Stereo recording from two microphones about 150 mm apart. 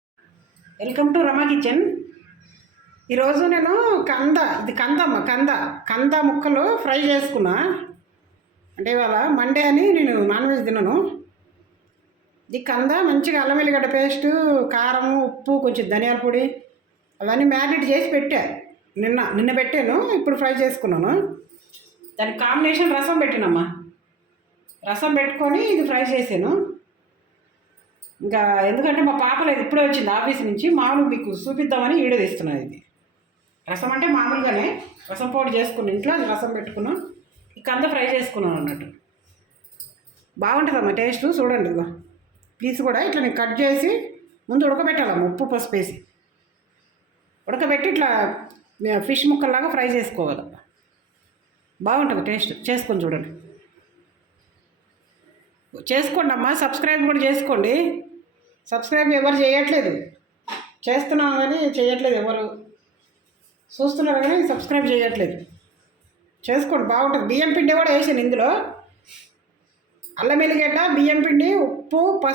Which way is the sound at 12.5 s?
70° right (ahead or behind).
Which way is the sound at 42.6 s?
75° right (ahead or behind).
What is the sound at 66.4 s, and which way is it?
A woman's voice, 50° right (ahead or behind).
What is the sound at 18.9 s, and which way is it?
A woman's voice, 60° right (ahead or behind).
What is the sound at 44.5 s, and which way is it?
A woman's voice, 65° right (ahead or behind).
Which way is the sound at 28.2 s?
70° right (ahead or behind).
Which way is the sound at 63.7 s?
50° right (ahead or behind).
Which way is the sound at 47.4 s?
55° right (ahead or behind).